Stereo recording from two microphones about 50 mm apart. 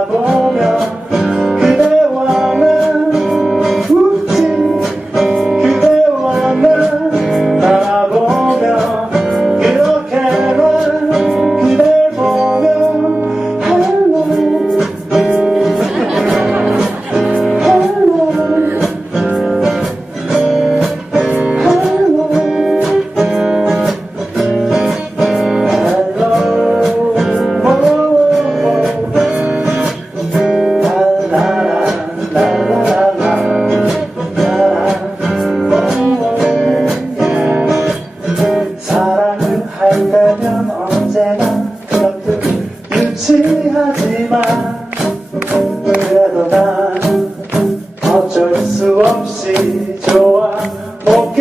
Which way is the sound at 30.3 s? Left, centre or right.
Centre.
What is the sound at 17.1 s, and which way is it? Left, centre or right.
Music, centre.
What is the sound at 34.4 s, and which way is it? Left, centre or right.
Music, centre.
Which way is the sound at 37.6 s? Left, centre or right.
Centre.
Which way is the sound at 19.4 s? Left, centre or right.
Centre.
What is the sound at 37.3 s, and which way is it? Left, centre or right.
Music, centre.